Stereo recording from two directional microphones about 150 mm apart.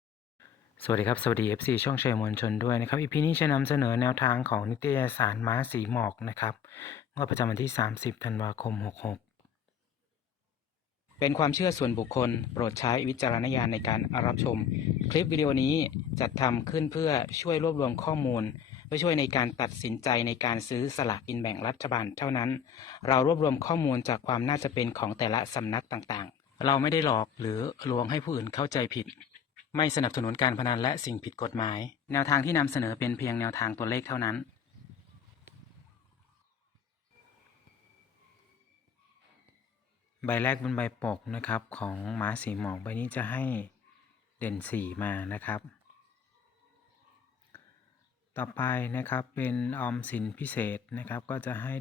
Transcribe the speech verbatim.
สวัสดีครับสวัสดี เอฟ ซี ช่องชัยมวลชนด้วยนะครับ อี พี นี้จะนำเสนอแนวทางของนิตยสารม้าสีหมอกนะครับงวดประจำวันที่สามสิบธันวาคมหกหกเป็นความเชื่อส่วนบุคคลโปรดใช้วิจารณญาณในการรับชมคลิปวิดีโอนี้จัดทำขึ้นเพื่อช่วยรวบรวมข้อมูลเพื่อช่วยในการตัดสินใจในการซื้อสลากกินแบ่งรัฐบาลเท่านั้นเรารวบรวมข้อมูลจากความน่าจะเป็นของแต่ละสำนักต่างๆเราไม่ได้หลอกหรือลวงให้ผู้อื่นเข้าใจผิดไม่สนับสนุนการพนันและสิ่งผิดกฎหมายแนวทางที่นำเสนอเป็นเพียงแนวทางตัวเลขเท่านั้นใบแรกเป็นใบปกนะครับของม้าสีหมอกใบนี้จะให้เด่นสี่มานะครับต่อไปนะครับเป็นออมสินพิเศษนะครับก็จะให้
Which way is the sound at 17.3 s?
20° left (ahead or behind).